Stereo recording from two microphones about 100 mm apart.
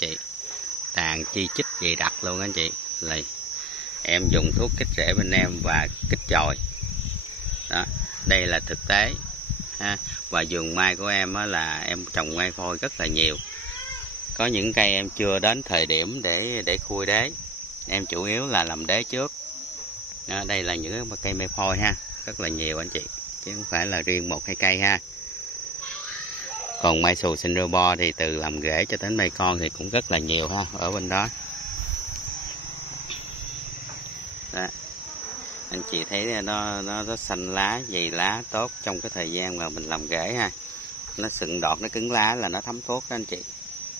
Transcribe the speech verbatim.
chị, đàn chi chít dày đặc luôn anh chị. Này em dùng thuốc kích rễ bên em và kích chồi đó, đây là thực tế ha. Và vườn mai của em á, là em trồng mai phôi rất là nhiều, có những cây em chưa đến thời điểm để để khui đế, em chủ yếu là làm đế trước đó. Đây là những cây mai phôi ha, rất là nhiều anh chị, chứ không phải là riêng một hai cây ha. Còn mai xù Singapore thì từ làm rễ cho đến mai con thì cũng rất là nhiều ha, ở bên đó. Đó. Anh chị thấy nó nó nó xanh lá, dày lá tốt trong cái thời gian mà mình làm rễ ha. Nó sừng đọt, nó cứng lá là nó thấm thuốc đó anh chị.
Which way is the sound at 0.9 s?
5° right (ahead or behind).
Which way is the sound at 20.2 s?
5° left (ahead or behind).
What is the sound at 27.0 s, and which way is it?
Speech, 40° left (ahead or behind).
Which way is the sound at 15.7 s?
40° left (ahead or behind).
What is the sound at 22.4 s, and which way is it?
Cricket, 20° left (ahead or behind).